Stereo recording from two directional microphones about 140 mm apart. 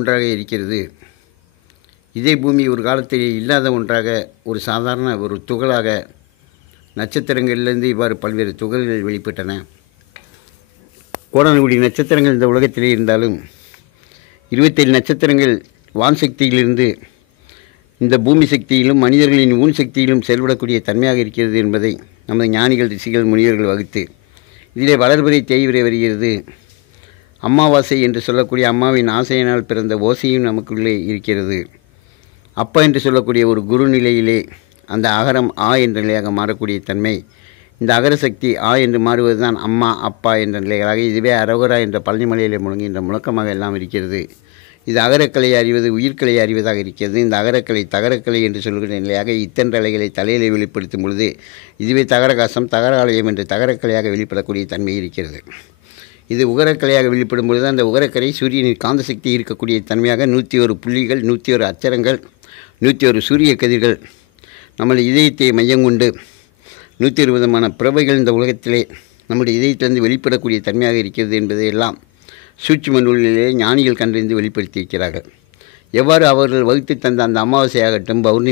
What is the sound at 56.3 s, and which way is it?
Speech, 45° left (ahead or behind).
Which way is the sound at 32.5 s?
40° left (ahead or behind).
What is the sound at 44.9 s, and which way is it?
Speech, 45° left (ahead or behind).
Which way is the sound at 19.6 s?
40° left (ahead or behind).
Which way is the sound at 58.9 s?
50° left (ahead or behind).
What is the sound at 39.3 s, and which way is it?
Speech, 45° left (ahead or behind).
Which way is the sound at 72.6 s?
40° left (ahead or behind).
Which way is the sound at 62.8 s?
40° left (ahead or behind).